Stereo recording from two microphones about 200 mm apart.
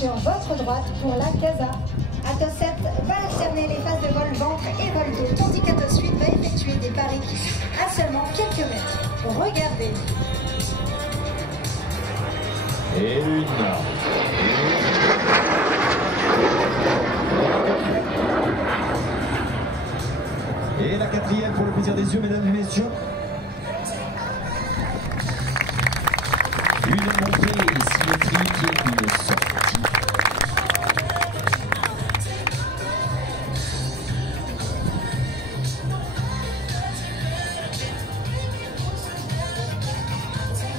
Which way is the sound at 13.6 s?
20° right (ahead or behind).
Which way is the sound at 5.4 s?
60° left (ahead or behind).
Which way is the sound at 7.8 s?
60° left (ahead or behind).